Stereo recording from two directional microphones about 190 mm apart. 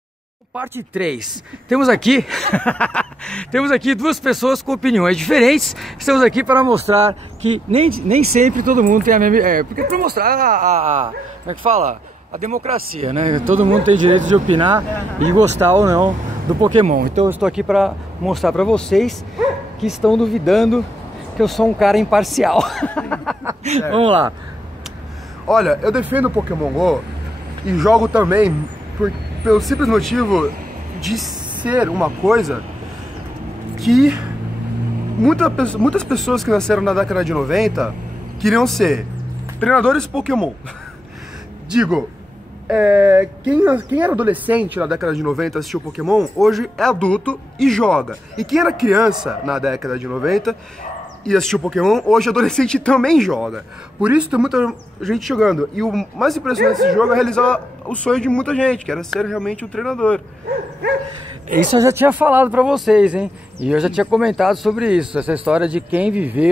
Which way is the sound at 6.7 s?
35° right (ahead or behind).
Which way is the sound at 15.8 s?
20° right (ahead or behind).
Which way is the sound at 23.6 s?
35° right (ahead or behind).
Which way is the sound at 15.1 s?
35° right (ahead or behind).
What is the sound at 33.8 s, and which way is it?
Speech, centre (ahead or behind).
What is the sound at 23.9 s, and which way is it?
Speech, 25° right (ahead or behind).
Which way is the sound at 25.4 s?
Centre (ahead or behind).